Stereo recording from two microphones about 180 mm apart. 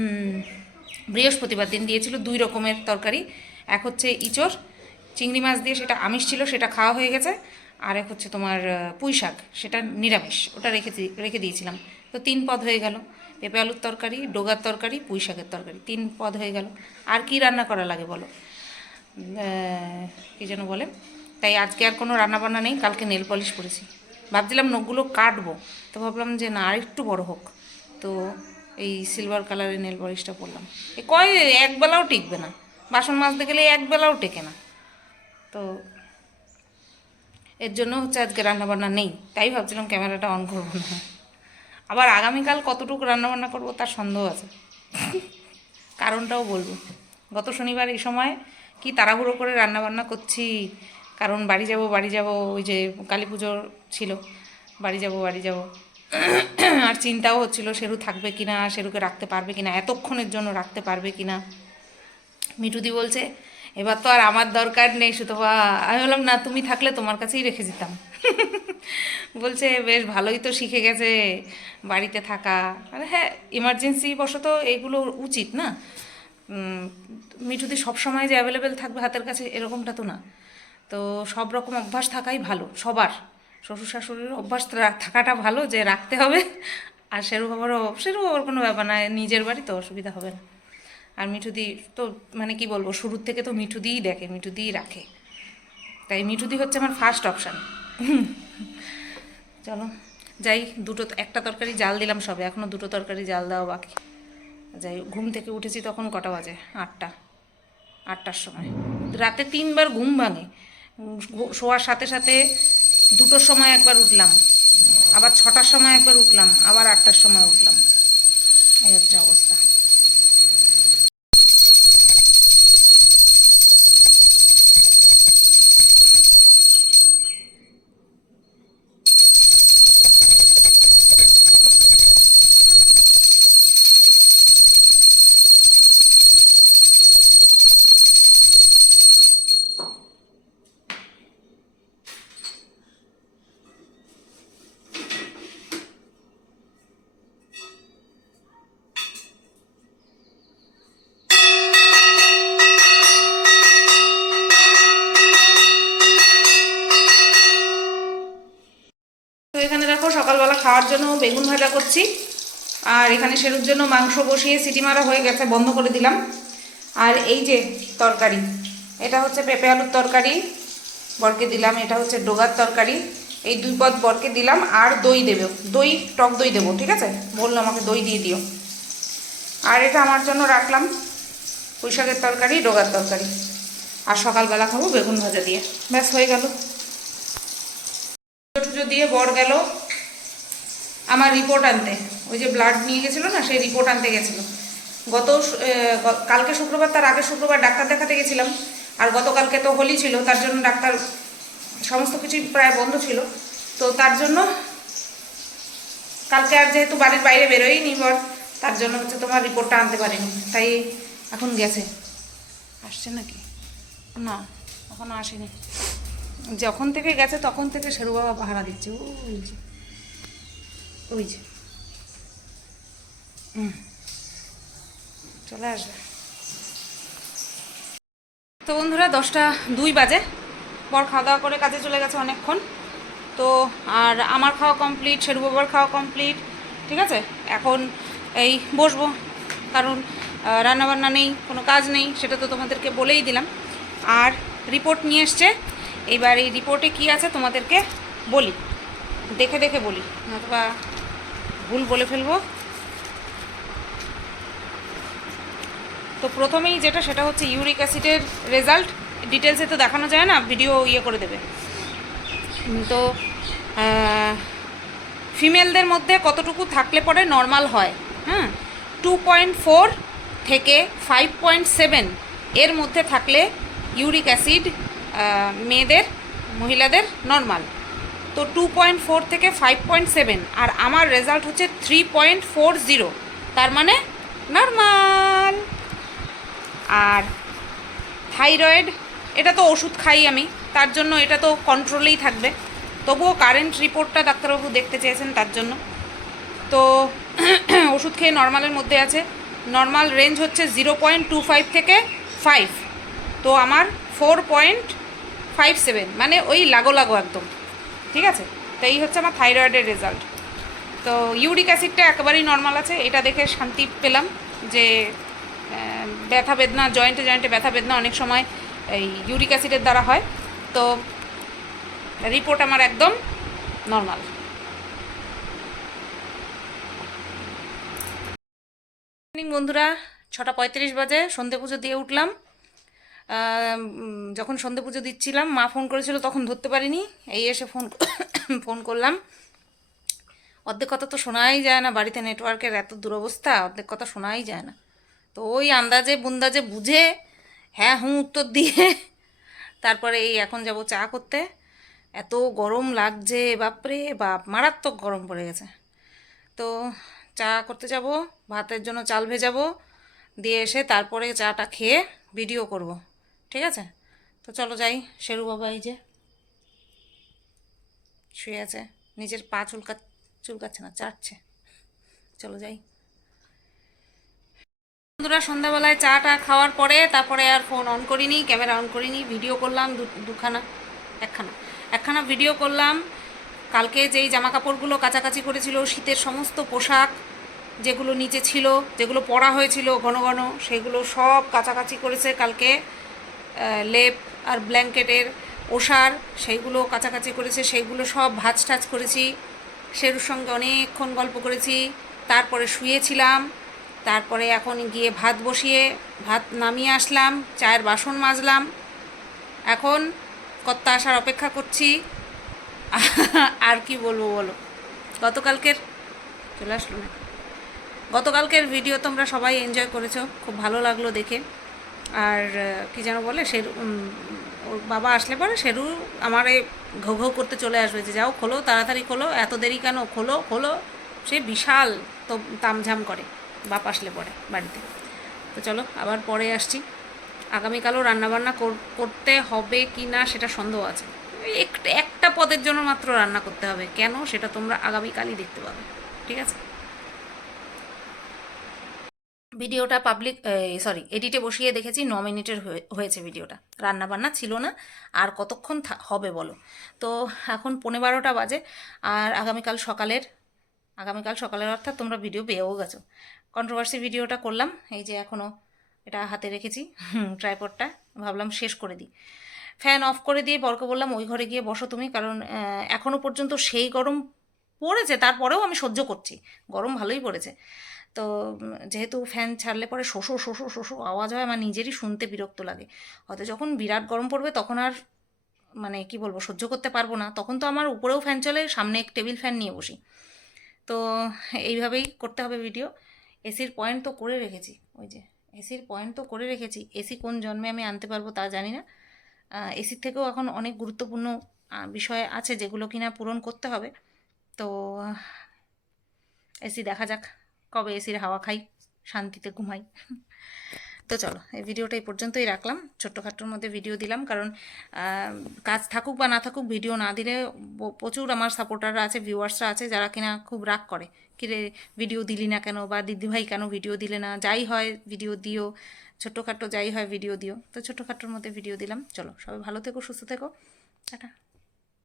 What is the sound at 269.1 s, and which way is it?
Speech, centre (ahead or behind).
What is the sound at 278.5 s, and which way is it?
A woman's voice, centre (ahead or behind).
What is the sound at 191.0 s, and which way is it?
Speech, centre (ahead or behind).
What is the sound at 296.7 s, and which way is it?
A woman's voice, 5° right (ahead or behind).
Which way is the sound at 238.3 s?
Centre (ahead or behind).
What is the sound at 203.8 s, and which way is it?
Speech, centre (ahead or behind).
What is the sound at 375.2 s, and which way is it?
A woman's voice, centre (ahead or behind).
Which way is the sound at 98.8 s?
5° right (ahead or behind).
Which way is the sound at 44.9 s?
Centre (ahead or behind).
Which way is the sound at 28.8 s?
Centre (ahead or behind).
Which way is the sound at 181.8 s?
Centre (ahead or behind).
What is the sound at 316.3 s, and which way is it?
A woman's voice, 5° left (ahead or behind).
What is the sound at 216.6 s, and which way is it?
Speech, 5° right (ahead or behind).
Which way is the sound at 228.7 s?
Centre (ahead or behind).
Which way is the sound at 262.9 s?
5° right (ahead or behind).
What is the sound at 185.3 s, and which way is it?
Frying, 10° right (ahead or behind).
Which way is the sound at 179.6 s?
10° right (ahead or behind).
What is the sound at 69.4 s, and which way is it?
Speech, centre (ahead or behind).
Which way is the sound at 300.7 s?
Centre (ahead or behind).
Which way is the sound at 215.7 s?
Centre (ahead or behind).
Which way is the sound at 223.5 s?
Centre (ahead or behind).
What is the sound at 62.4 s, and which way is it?
A woman's voice, centre (ahead or behind).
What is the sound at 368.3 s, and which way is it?
A woman's voice, centre (ahead or behind).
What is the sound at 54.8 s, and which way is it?
A woman's voice, centre (ahead or behind).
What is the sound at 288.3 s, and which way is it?
A woman's voice, centre (ahead or behind).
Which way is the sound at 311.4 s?
Centre (ahead or behind).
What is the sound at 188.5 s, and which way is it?
Speech, 5° right (ahead or behind).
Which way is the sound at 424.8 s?
Centre (ahead or behind).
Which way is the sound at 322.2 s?
5° left (ahead or behind).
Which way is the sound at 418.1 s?
Centre (ahead or behind).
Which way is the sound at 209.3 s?
Centre (ahead or behind).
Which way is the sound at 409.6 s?
Centre (ahead or behind).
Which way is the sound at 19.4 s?
Centre (ahead or behind).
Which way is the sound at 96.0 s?
Centre (ahead or behind).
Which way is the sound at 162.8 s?
5° right (ahead or behind).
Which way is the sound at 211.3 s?
Centre (ahead or behind).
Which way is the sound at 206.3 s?
Centre (ahead or behind).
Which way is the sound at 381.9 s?
Centre (ahead or behind).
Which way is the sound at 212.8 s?
Centre (ahead or behind).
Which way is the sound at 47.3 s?
5° right (ahead or behind).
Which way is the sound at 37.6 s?
Centre (ahead or behind).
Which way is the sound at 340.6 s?
Centre (ahead or behind).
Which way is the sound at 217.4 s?
30° right (ahead or behind).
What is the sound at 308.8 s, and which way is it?
A woman's voice, 5° right (ahead or behind).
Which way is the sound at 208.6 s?
Centre (ahead or behind).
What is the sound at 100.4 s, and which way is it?
A woman's voice, centre (ahead or behind).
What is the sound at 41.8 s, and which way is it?
A woman's voice, 5° right (ahead or behind).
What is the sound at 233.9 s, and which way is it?
A woman's voice, centre (ahead or behind).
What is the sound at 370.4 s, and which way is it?
A woman's voice, 5° left (ahead or behind).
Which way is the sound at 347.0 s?
Centre (ahead or behind).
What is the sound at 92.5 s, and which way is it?
A woman's voice, centre (ahead or behind).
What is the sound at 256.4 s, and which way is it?
A woman's voice, 10° right (ahead or behind).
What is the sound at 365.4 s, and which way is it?
A woman's voice, 30° left (ahead or behind).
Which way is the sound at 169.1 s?
5° right (ahead or behind).